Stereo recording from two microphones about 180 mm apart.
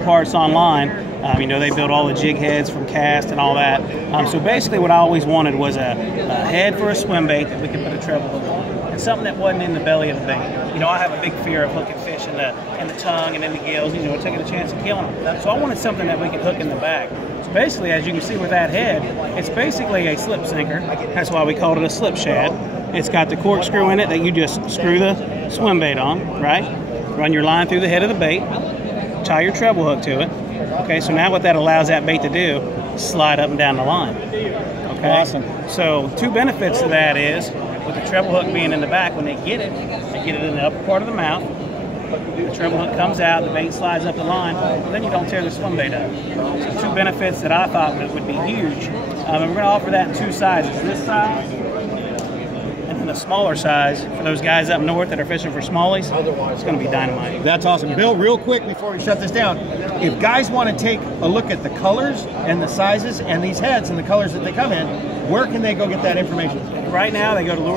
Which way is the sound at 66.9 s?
10° left (ahead or behind).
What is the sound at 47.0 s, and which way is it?
Speech, 10° left (ahead or behind).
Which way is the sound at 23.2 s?
5° right (ahead or behind).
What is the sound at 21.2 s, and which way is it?
Speech, centre (ahead or behind).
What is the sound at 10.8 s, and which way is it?
Speech, 10° left (ahead or behind).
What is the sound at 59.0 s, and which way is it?
Speech, 10° right (ahead or behind).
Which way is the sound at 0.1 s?
5° right (ahead or behind).